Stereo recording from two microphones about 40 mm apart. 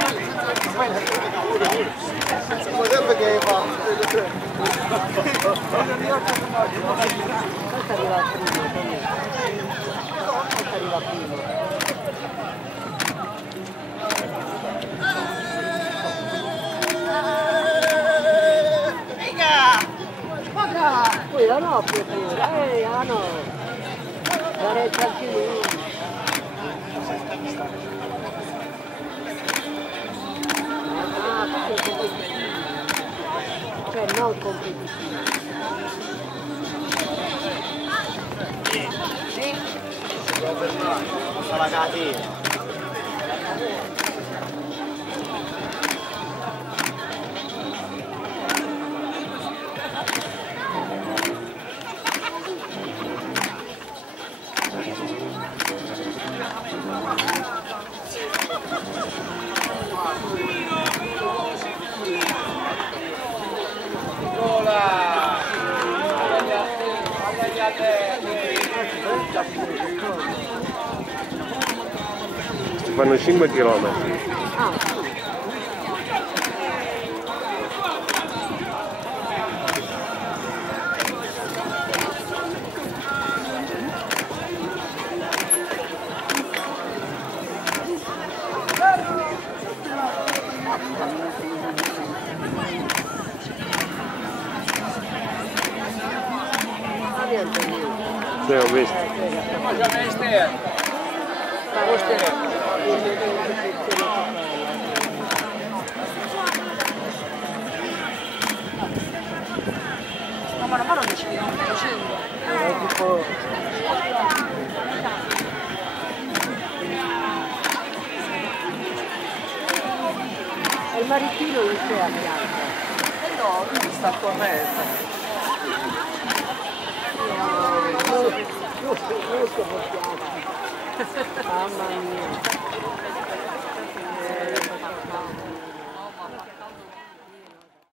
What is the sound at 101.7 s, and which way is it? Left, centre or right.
Chatter, right.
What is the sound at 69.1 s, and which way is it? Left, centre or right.
Chatter, right.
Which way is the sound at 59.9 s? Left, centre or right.
Right.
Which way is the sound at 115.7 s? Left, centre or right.
Right.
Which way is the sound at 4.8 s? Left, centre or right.
Right.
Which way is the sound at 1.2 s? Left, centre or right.
Right.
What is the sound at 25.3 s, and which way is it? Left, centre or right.
Speech, right.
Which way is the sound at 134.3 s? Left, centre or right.
Right.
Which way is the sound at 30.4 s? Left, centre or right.
Right.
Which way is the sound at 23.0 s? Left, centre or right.
Right.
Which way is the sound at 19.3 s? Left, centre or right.
Centre.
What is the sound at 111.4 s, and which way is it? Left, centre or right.
Speech, right.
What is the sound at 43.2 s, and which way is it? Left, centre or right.
Chatter, right.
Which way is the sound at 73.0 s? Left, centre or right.
Centre.